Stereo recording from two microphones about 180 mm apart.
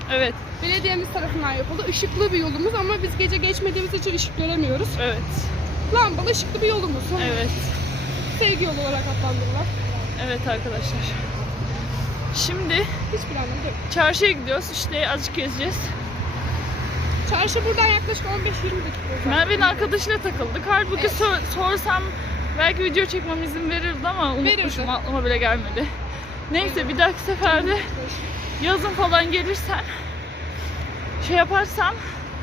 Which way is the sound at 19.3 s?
Centre (ahead or behind).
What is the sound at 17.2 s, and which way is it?
Speech, 40° right (ahead or behind).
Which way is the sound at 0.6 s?
25° right (ahead or behind).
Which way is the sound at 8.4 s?
35° right (ahead or behind).